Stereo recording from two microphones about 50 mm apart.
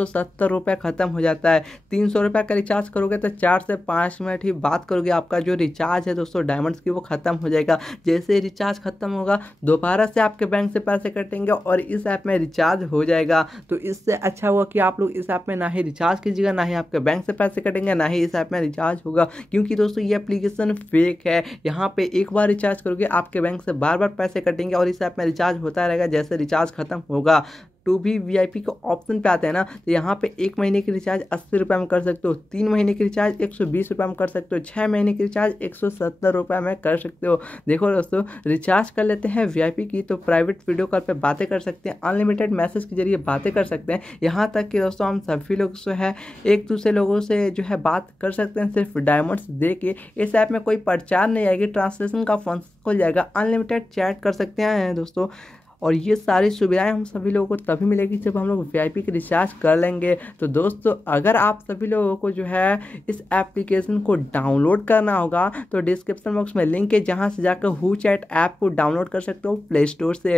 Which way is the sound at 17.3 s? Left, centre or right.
Left.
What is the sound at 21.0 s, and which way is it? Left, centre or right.
Speech, left.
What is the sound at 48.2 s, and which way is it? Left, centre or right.
Speech, left.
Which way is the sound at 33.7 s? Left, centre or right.
Left.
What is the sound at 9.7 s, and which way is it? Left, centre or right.
Speech, left.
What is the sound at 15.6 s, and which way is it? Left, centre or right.
Speech, right.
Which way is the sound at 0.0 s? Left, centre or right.
Left.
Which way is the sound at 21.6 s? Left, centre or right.
Centre.